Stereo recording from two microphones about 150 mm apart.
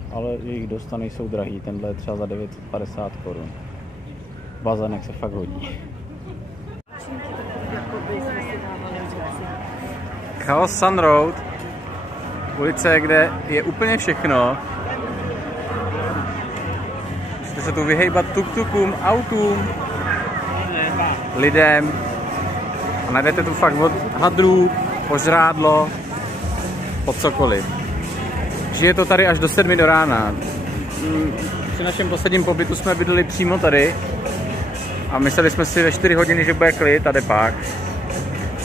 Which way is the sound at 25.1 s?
15° left (ahead or behind).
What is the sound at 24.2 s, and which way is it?
Speech, 25° left (ahead or behind).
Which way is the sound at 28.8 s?
20° left (ahead or behind).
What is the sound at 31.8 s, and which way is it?
Speech, 30° left (ahead or behind).